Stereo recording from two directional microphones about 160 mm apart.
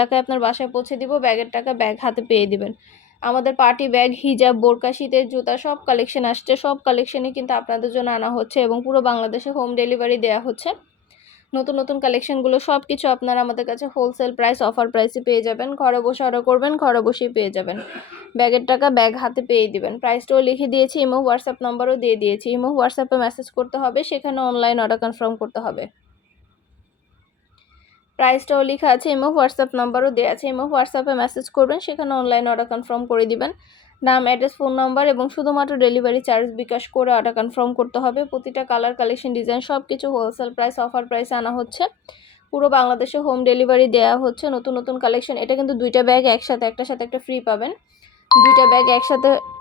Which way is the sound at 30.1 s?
35° left (ahead or behind).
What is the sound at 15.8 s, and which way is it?
A woman's voice, 35° left (ahead or behind).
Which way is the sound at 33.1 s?
25° left (ahead or behind).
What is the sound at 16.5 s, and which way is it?
A woman's voice, 25° left (ahead or behind).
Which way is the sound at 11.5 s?
45° left (ahead or behind).